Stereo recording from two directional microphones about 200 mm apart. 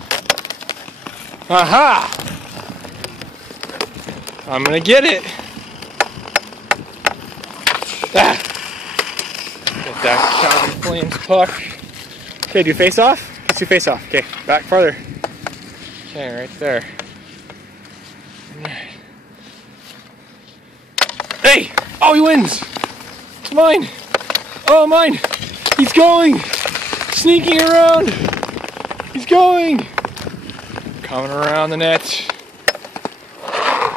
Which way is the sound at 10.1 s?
15° left (ahead or behind).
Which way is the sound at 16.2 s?
Centre (ahead or behind).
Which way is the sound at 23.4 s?
5° right (ahead or behind).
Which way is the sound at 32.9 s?
10° left (ahead or behind).